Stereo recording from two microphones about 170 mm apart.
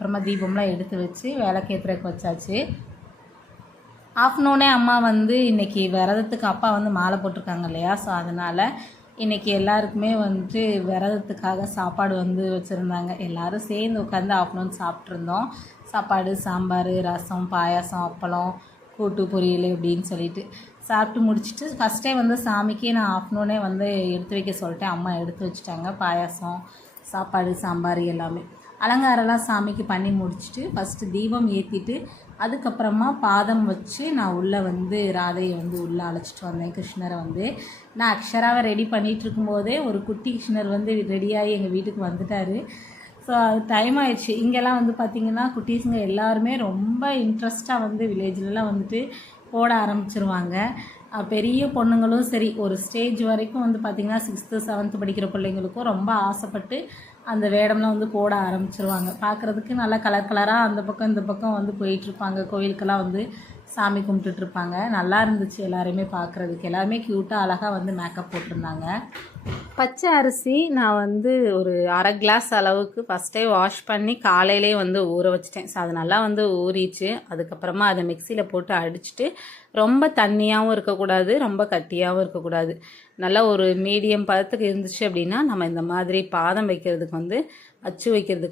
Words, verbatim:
அப்புறமா தீபம்லாம் எடுத்து வச்சு விளக்கேத்துறதுக்கு வச்சாச்சு. ஆஃப்டர்நூனே அம்மா வந்து இன்றைக்கி விரதத்துக்கு அப்பா வந்து மாலை போட்டிருக்காங்க இல்லையா, ஸோ அதனால் இன்றைக்கி எல்லாருக்குமே வந்துட்டு விரதத்துக்காக சாப்பாடு வந்து வச்சுருந்தாங்க. எல்லோரும் சேர்ந்து உட்காந்து ஆஃப்டர்நூன் சாப்பிட்ருந்தோம். சாப்பாடு, சாம்பார், ரசம், பாயாசம், அப்பளம், கூட்டு, பொரியல் அப்படின்னு சொல்லிட்டு சாப்பிட்டு முடிச்சுட்டு ஃபஸ்ட்டே வந்து சாமிக்கு நான் ஆஃப்டர்நூனே வந்து எடுத்து வைக்க சொல்லிட்டேன். அம்மா எடுத்து வச்சுட்டாங்க பாயாசம், சாப்பாடு, சாம்பார் எல்லாமே. அலங்காரம்லாம் சாமிக்கு பண்ணி முடிச்சுட்டு ஃபஸ்ட்டு தீபம் ஏற்றிட்டு அதுக்கப்புறமா பாதம் வச்சு நான் உள்ளே வந்து ராதையை வந்து உள்ளே அழைச்சிட்டு வந்தேன். கிருஷ்ணரை வந்து நான் அக்ஷராவை ரெடி பண்ணிகிட்டு இருக்கும்போதே ஒரு குட்டி கிருஷ்ணர் வந்து ரெடியாகி எங்கள் வீட்டுக்கு வந்துட்டார். ஸோ அது டைம் ஆயிடுச்சு. இங்கெல்லாம் வந்து பார்த்திங்கன்னா குட்டீஸுங்க எல்லாருமே ரொம்ப இன்ட்ரெஸ்ட்டாக வந்து வில்லேஜ்லலாம் வந்துட்டு போட ஆரம்பிச்சிருவாங்க. பெரிய பொண்ணுங்களும் சரி, ஒரு ஸ்டேஜ் வரைக்கும் வந்து பார்த்திங்கன்னா சிக்ஸ்த்து செவன்த்து படிக்கிற பிள்ளைங்களுக்கும் ரொம்ப ஆசைப்பட்டு அந்த வேடம்லாம் வந்து போட ஆரம்பிச்சிருவாங்க. பார்க்குறதுக்கு நல்லா கலர் கலராக அந்த பக்கம் இந்த பக்கம் வந்து போயிட்டுருப்பாங்க. கோயிலுக்கெல்லாம் வந்து சாமி கும்பிட்டுட்ருப்பாங்க. நல்லா இருந்துச்சு எல்லாருமே பார்க்குறதுக்கு. எல்லாருமே க்யூட்டாக அழகாக வந்து மேக்கப் போட்டிருந்தாங்க. பச்சை அரிசி நான் வந்து ஒரு அரை கிளாஸ் அளவுக்கு ஃபஸ்ட்டே வாஷ் பண்ணி காலையிலே வந்து ஊற வச்சிட்டேன். ஸோ அது நல்லா வந்து ஊறிச்சு. அதுக்கப்புறமா அதை மிக்சியில் போட்டு அடிச்சுட்டு ரொம்ப தண்ணியாகவும் இருக்கக்கூடாது, ரொம்ப கட்டியாகவும் இருக்கக்கூடாது. நல்லா ஒரு மீடியம் பதத்துக்கு இருந்துச்சு அப்படின்னா நம்ம இந்த மாதிரி பாதம் வைக்கிறதுக்கு வந்து அச்சு வைக்கிறதுக்கு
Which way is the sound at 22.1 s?
10° left (ahead or behind).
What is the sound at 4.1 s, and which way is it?
A woman's voice, 5° left (ahead or behind).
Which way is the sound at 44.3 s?
10° left (ahead or behind).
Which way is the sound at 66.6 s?
10° left (ahead or behind).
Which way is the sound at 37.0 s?
15° left (ahead or behind).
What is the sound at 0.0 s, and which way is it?
A woman's voice, 10° left (ahead or behind).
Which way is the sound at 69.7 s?
20° left (ahead or behind).